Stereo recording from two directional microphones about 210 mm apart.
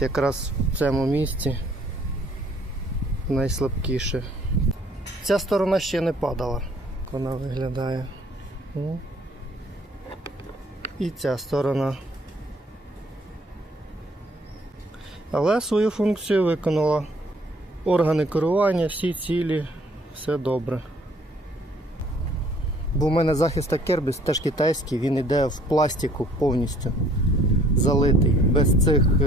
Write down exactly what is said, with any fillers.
Якраз в цьому місці найслабкіше. Ця сторона ще не падала. Вона виглядає. І ця сторона. Але свою функцію виконала. Органи керування, всі цілі, все добре. Бо в мене захист Кербіс теж китайський, він йде в пластику повністю залитий, без цих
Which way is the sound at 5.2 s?
Centre (ahead or behind).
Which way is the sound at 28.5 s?
25° left (ahead or behind).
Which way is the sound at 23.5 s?
30° left (ahead or behind).